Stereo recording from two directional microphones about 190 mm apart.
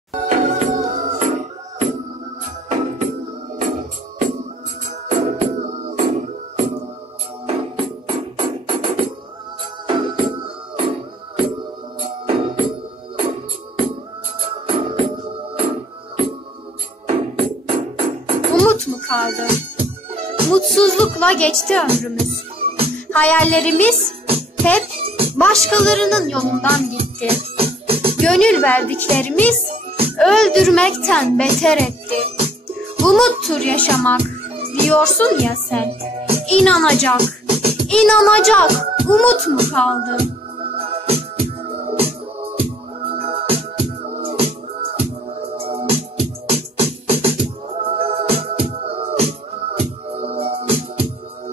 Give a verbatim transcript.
Umut mu kaldı? Mutsuzlukla geçti ömrümüz. Hayallerimiz hep başkalarının yolundan gitti. Gönül verdiklerimiz öldürmekten beter etti. Umuttur yaşamak diyorsun ya sen. İnanacak, inanacak umut mu kaldı?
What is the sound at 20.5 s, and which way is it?
A child's voice, 5° left (ahead or behind).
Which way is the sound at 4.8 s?
35° right (ahead or behind).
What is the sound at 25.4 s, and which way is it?
A child's voice, 5° left (ahead or behind).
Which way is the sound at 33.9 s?
10° left (ahead or behind).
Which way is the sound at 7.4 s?
30° right (ahead or behind).